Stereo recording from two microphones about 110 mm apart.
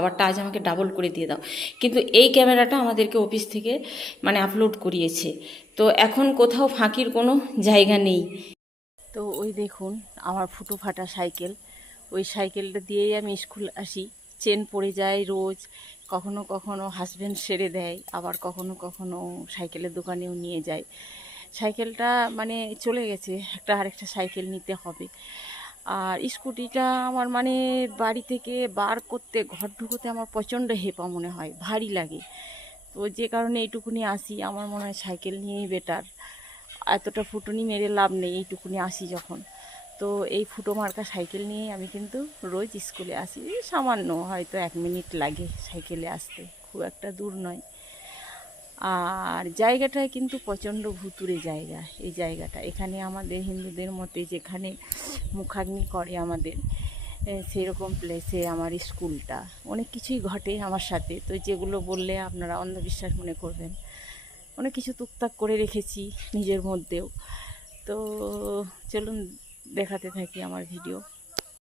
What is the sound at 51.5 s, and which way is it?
Speech, 25° right (ahead or behind).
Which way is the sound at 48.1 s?
40° right (ahead or behind).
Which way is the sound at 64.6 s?
40° right (ahead or behind).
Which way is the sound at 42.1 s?
20° right (ahead or behind).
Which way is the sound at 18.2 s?
25° right (ahead or behind).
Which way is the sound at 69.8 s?
25° right (ahead or behind).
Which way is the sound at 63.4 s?
30° right (ahead or behind).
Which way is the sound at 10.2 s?
35° right (ahead or behind).